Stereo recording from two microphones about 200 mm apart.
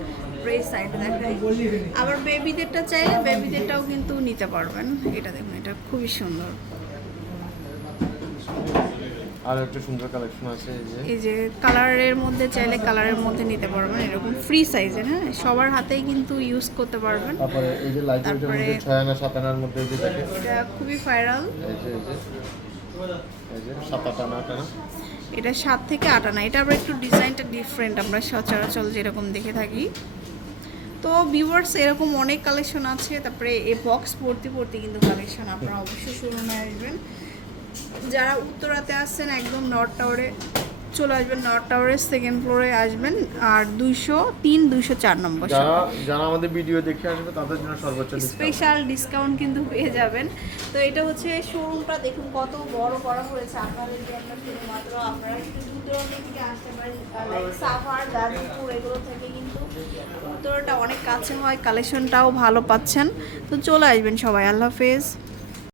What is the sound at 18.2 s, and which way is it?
Speech, 65° right (ahead or behind).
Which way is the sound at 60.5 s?
45° right (ahead or behind).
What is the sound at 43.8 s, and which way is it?
A woman's voice, 65° right (ahead or behind).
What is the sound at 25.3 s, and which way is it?
A woman's voice, 65° right (ahead or behind).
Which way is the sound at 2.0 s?
45° right (ahead or behind).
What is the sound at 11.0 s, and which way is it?
A woman's voice, 55° right (ahead or behind).